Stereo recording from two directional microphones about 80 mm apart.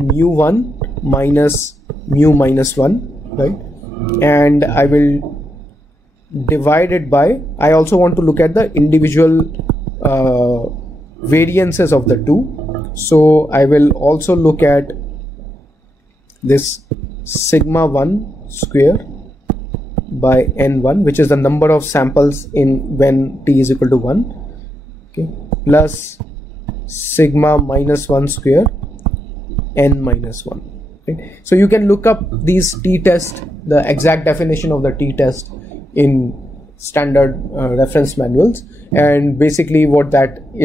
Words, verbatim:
mu one minus mu minus one, right? And I will divide it by, I also want to look at the individual uh, variances of the two. So I will also look at this sigma one square by n one, which is the number of samples in when t is equal to one, okay, plus sigma minus one square n minus one. Right? So you can look up these t-test, the exact definition of the t-test in standard uh, reference manuals, and basically what that is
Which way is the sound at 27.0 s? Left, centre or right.
Left.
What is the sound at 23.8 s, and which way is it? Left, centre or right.
Speech, left.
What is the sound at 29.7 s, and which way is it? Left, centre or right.
Speech, left.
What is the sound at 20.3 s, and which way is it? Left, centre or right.
Speech, left.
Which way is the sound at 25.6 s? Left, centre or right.
Left.